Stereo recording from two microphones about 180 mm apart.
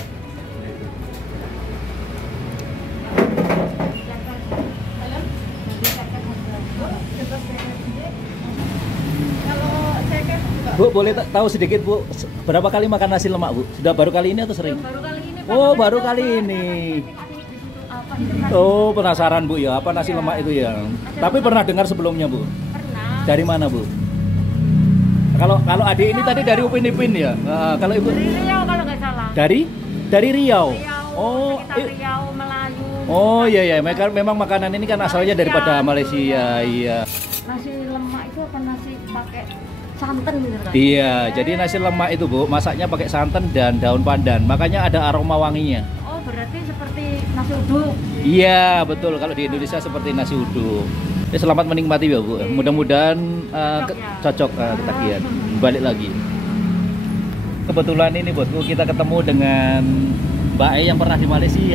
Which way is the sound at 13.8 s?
25° left (ahead or behind).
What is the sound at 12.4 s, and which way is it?
A man's voice, 30° left (ahead or behind).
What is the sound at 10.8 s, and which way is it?
A man's voice, 20° left (ahead or behind).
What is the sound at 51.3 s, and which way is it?
Speech, 5° right (ahead or behind).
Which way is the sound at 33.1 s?
5° left (ahead or behind).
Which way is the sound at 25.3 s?
15° left (ahead or behind).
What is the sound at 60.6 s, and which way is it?
Speech, 30° right (ahead or behind).